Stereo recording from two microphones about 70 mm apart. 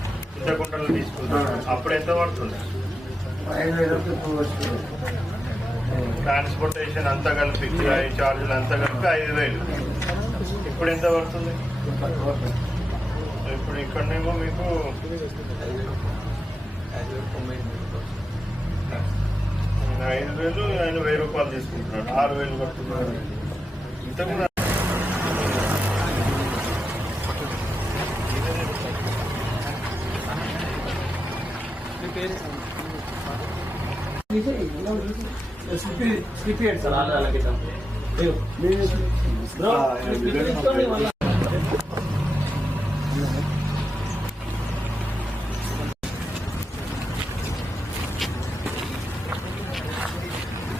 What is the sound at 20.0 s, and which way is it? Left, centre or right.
A man's voice, centre.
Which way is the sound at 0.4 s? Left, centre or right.
Centre.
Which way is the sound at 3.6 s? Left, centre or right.
Centre.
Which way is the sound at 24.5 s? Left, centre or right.
Right.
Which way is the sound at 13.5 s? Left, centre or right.
Centre.